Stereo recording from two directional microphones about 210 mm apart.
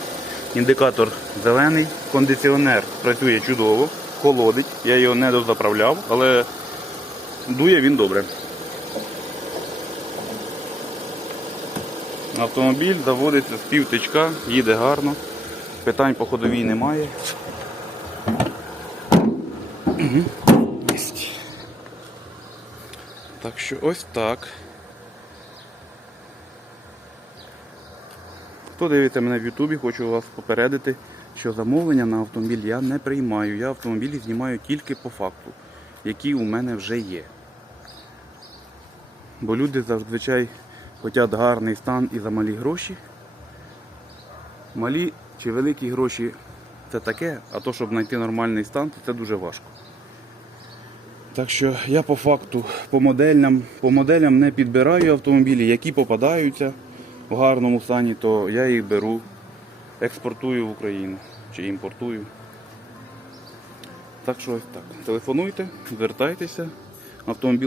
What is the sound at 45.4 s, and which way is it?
Speech, 10° right (ahead or behind).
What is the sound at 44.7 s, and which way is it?
Speech, 20° right (ahead or behind).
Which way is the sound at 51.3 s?
30° right (ahead or behind).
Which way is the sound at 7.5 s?
15° right (ahead or behind).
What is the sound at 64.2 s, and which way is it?
Speech, 10° right (ahead or behind).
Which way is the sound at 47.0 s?
Centre (ahead or behind).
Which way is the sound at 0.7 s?
Centre (ahead or behind).